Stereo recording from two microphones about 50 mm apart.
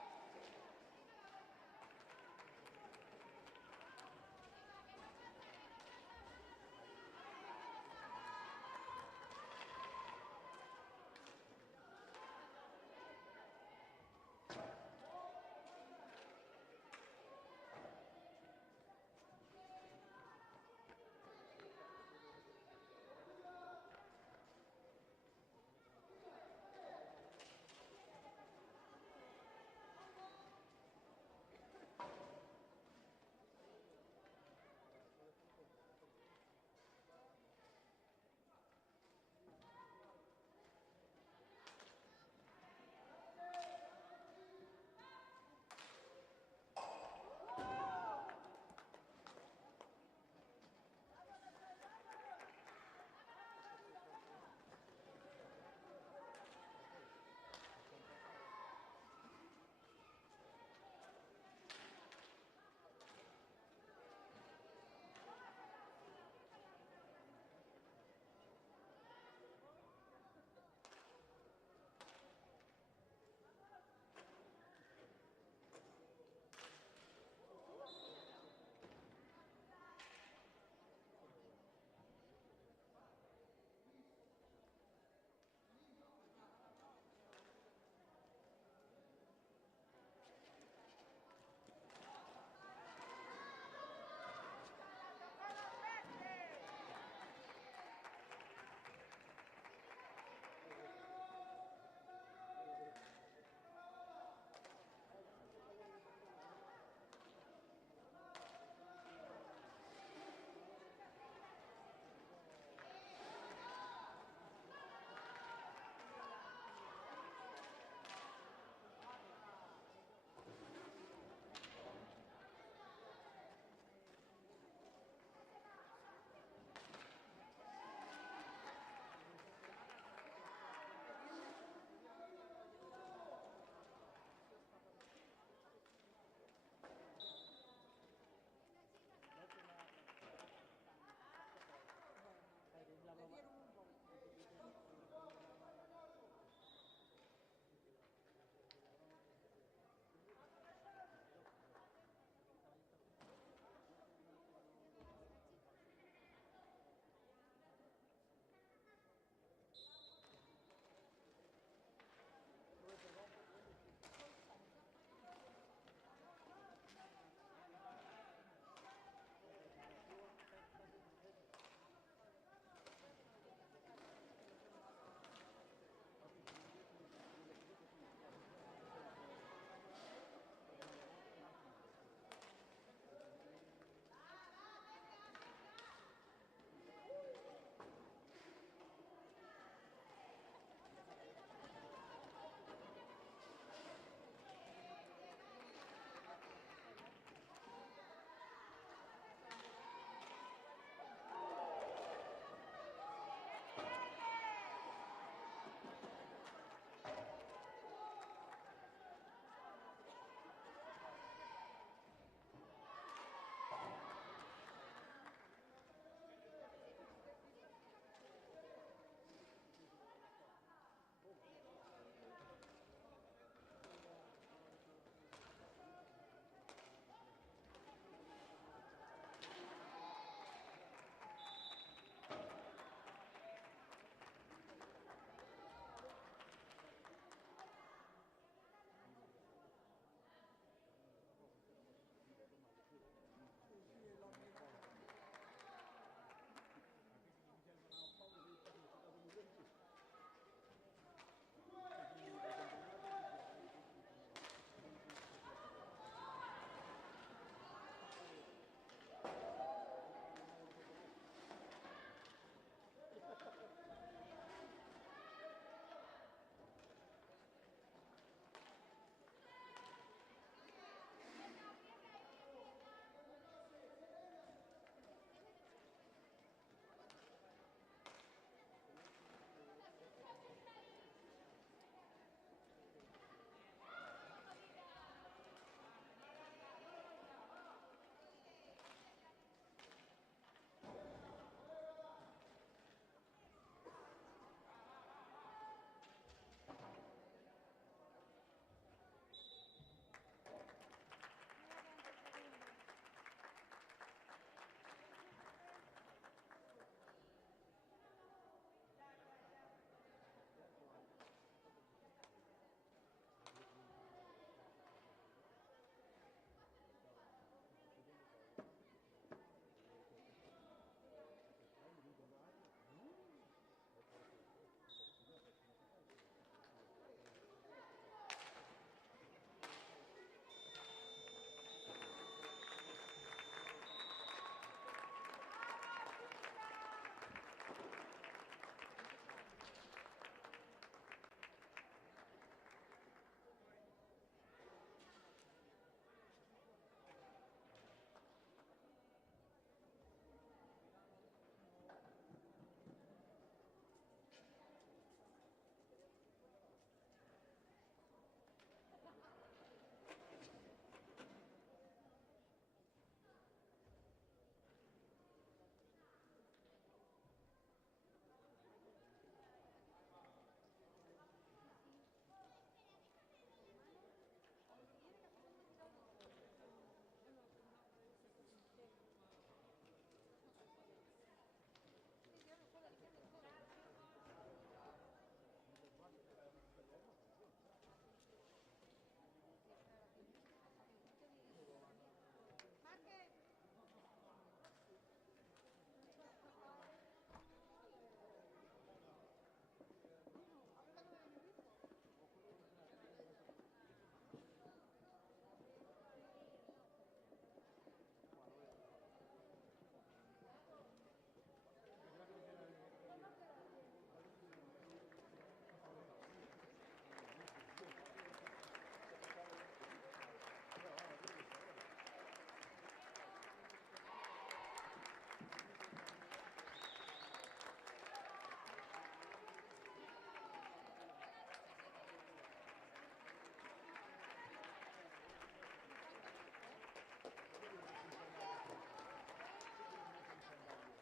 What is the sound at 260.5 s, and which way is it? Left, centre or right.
Run, centre.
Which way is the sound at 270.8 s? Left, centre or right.
Centre.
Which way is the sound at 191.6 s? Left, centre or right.
Centre.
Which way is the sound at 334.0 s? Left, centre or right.
Centre.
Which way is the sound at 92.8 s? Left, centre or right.
Centre.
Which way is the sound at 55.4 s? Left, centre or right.
Centre.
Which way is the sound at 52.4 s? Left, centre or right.
Centre.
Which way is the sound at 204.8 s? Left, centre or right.
Centre.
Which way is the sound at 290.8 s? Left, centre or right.
Centre.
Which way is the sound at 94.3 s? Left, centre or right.
Centre.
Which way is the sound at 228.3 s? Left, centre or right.
Centre.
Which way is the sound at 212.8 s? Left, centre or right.
Centre.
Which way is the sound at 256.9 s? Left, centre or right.
Centre.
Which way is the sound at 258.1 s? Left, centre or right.
Centre.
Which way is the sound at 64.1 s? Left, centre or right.
Centre.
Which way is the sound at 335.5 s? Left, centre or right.
Left.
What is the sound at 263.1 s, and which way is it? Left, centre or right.
Chatter, centre.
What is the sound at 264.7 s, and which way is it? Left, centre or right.
Music, centre.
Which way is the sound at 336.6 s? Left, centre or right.
Left.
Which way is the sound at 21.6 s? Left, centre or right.
Centre.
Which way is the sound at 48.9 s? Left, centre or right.
Centre.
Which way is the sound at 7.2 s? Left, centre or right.
Centre.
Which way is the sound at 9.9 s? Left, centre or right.
Centre.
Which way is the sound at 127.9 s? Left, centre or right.
Centre.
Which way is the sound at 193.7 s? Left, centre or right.
Centre.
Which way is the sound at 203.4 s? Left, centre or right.
Left.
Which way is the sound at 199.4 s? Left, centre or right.
Centre.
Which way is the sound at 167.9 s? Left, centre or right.
Centre.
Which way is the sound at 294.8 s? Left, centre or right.
Centre.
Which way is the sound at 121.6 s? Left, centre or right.
Centre.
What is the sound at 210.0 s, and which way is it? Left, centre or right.
Chatter, left.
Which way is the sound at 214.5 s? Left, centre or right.
Centre.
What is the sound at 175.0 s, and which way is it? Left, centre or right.
Run, centre.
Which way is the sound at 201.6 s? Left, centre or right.
Centre.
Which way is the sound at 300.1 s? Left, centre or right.
Centre.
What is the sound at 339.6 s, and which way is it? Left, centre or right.
Applause, centre.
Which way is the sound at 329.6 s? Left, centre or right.
Centre.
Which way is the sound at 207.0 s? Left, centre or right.
Centre.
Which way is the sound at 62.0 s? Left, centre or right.
Centre.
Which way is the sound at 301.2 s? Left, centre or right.
Centre.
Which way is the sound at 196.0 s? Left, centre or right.
Centre.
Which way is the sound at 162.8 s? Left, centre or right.
Centre.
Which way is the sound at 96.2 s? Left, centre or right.
Left.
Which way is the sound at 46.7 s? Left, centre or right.
Centre.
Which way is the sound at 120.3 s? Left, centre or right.
Centre.